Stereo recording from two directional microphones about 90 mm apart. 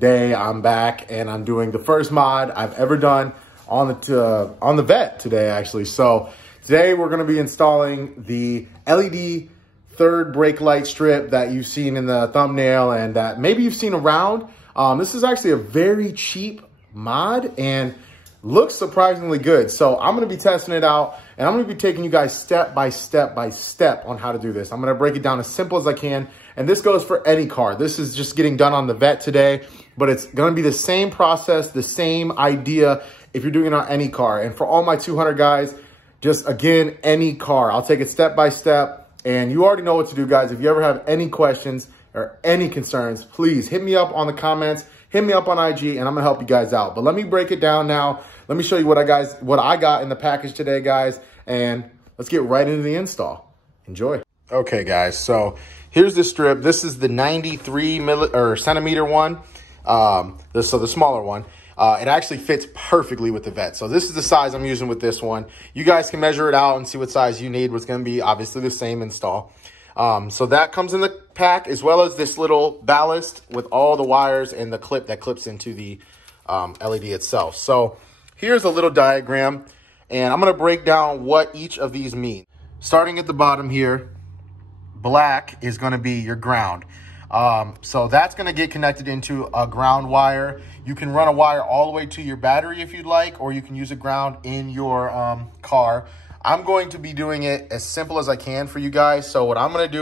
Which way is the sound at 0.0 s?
20° left (ahead or behind).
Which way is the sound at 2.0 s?
10° left (ahead or behind).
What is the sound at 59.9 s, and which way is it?
A man's voice, 35° right (ahead or behind).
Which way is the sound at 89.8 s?
10° right (ahead or behind).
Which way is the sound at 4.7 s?
15° left (ahead or behind).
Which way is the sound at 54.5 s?
20° right (ahead or behind).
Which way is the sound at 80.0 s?
20° right (ahead or behind).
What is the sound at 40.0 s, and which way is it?
Speech, 20° left (ahead or behind).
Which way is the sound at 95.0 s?
25° right (ahead or behind).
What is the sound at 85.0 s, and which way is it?
Speech, 25° right (ahead or behind).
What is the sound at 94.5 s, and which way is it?
Speech, 35° right (ahead or behind).